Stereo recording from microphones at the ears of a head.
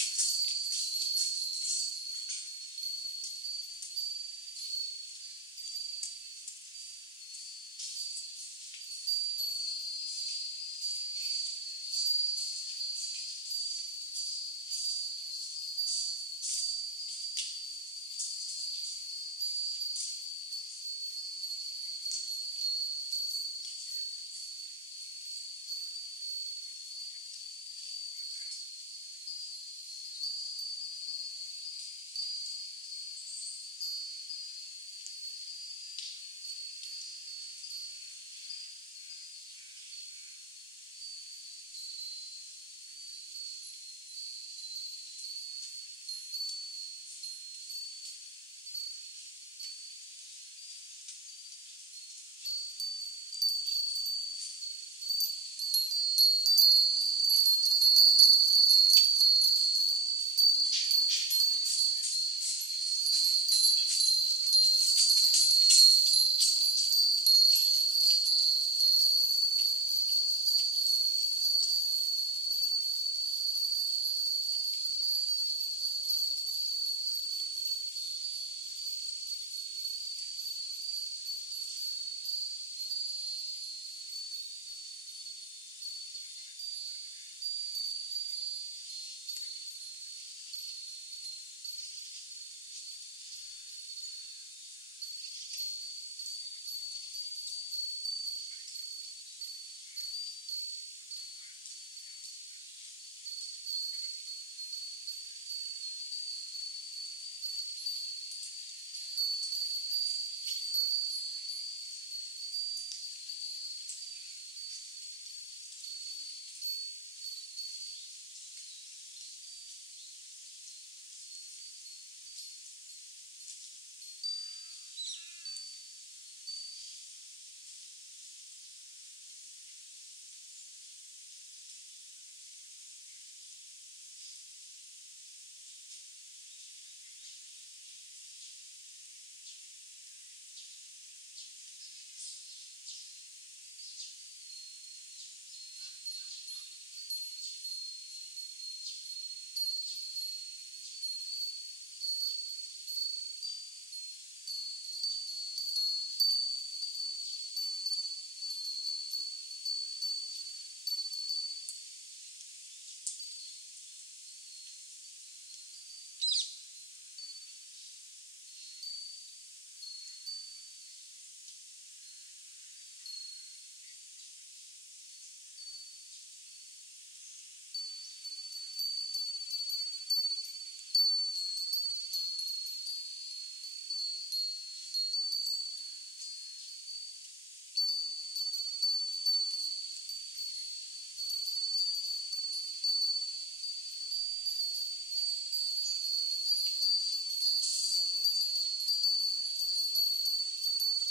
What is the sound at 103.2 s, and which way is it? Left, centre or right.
Steam, right.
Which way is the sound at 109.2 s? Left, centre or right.
Right.